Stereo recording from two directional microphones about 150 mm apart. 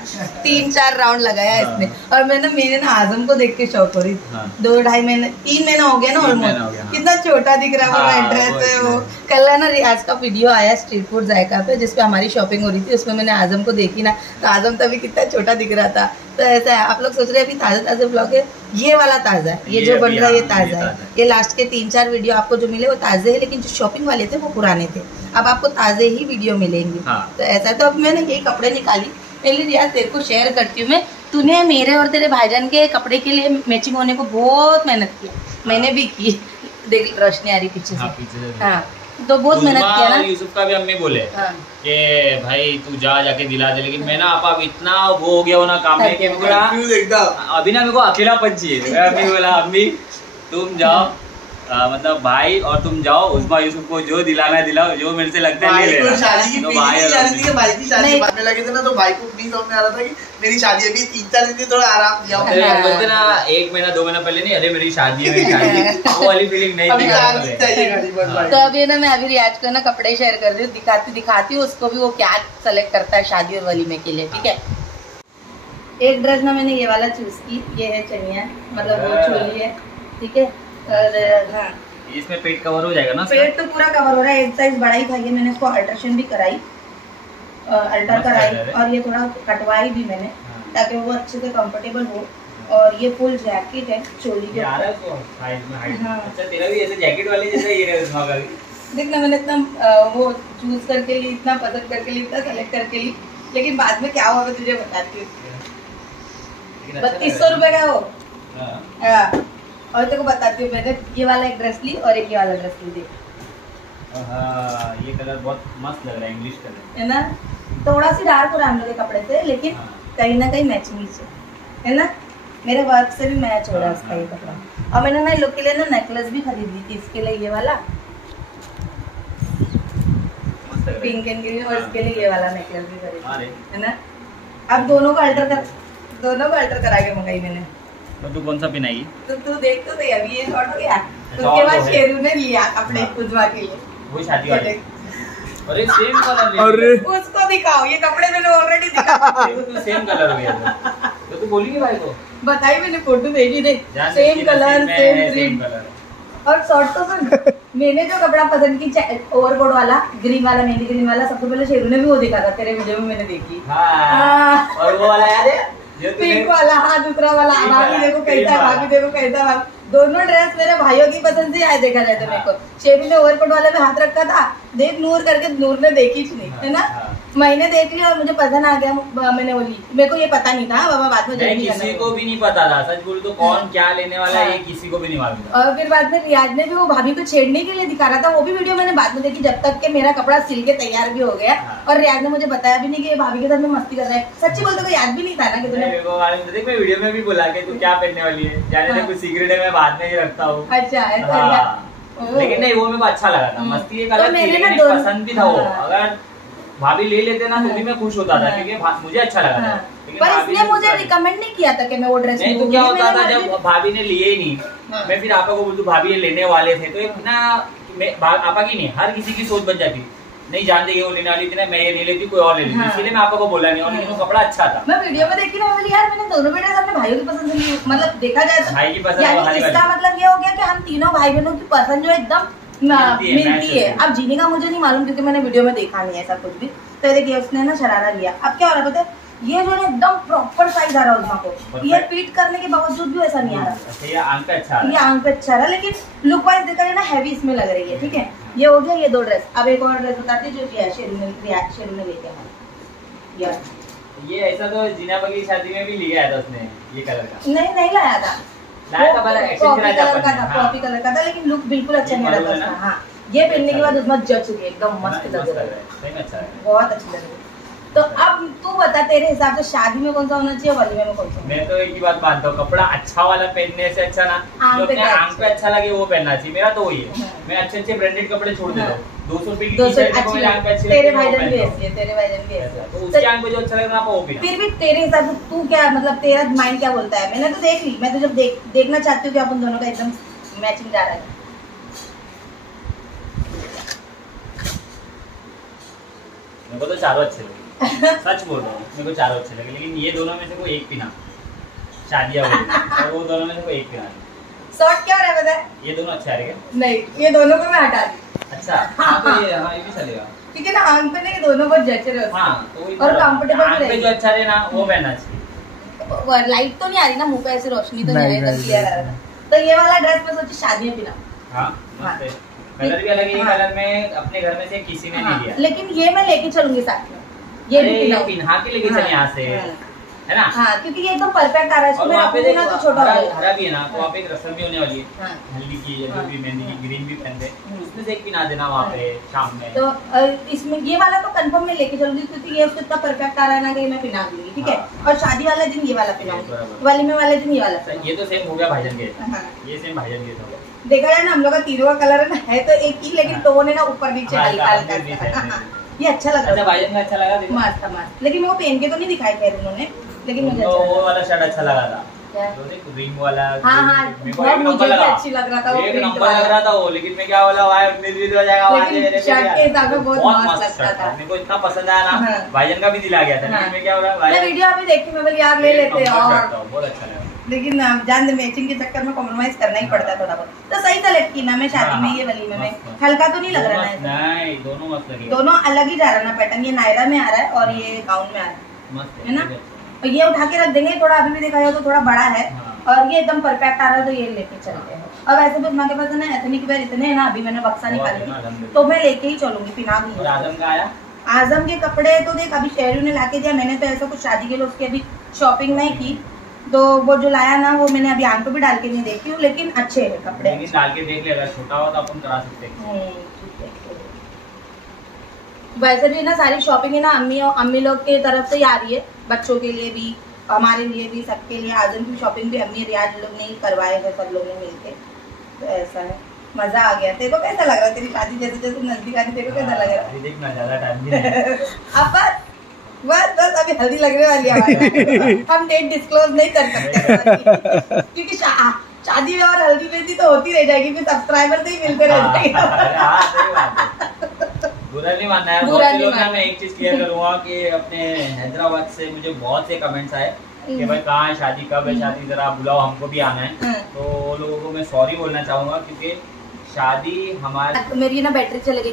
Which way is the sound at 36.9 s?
20° right (ahead or behind).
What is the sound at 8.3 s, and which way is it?
A woman's voice, 25° right (ahead or behind).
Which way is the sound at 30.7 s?
5° left (ahead or behind).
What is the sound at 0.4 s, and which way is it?
A woman's voice, 10° right (ahead or behind).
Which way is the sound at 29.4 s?
35° right (ahead or behind).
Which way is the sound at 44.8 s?
25° left (ahead or behind).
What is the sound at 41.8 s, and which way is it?
Speech, 35° left (ahead or behind).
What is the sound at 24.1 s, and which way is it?
A woman's voice, 20° right (ahead or behind).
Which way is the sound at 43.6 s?
40° left (ahead or behind).